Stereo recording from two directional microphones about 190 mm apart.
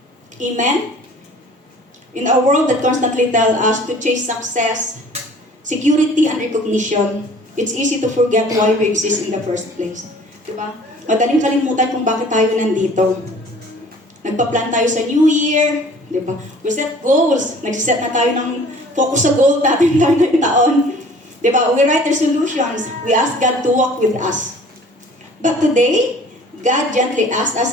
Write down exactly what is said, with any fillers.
Amen? In a world that constantly tells us to chase success, security, and recognition, it's easy to forget why we exist in the first place. Diba? Madaling kalimutan kung bakit tayo nandito. Nagpa-plan tayo sa New Year, diba? We set goals. Nagsiset na tayo ng focus sa goal natin tayo ng taon. Diba? We write resolutions. We ask God to walk with us. But today, God gently asks us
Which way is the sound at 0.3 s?
40° right (ahead or behind).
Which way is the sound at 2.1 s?
40° right (ahead or behind).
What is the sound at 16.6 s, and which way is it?
Speech, 40° right (ahead or behind).